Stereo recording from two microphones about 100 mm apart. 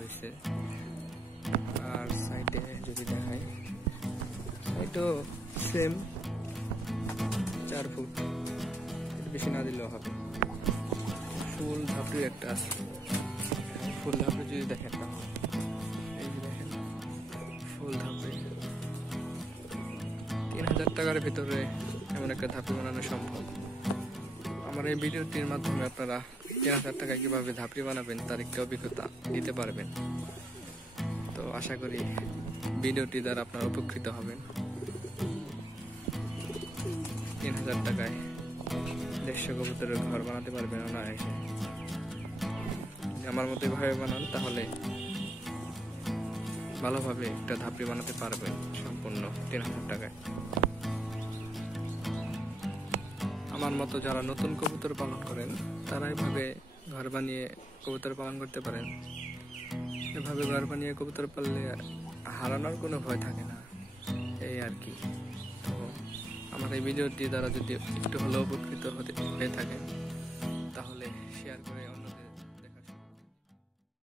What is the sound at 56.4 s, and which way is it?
Speech, 20° left (ahead or behind).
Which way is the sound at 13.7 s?
Centre (ahead or behind).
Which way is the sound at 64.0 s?
Centre (ahead or behind).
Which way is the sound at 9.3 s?
20° left (ahead or behind).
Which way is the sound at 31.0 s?
5° left (ahead or behind).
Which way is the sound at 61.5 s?
20° left (ahead or behind).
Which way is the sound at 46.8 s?
10° left (ahead or behind).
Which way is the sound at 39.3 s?
15° left (ahead or behind).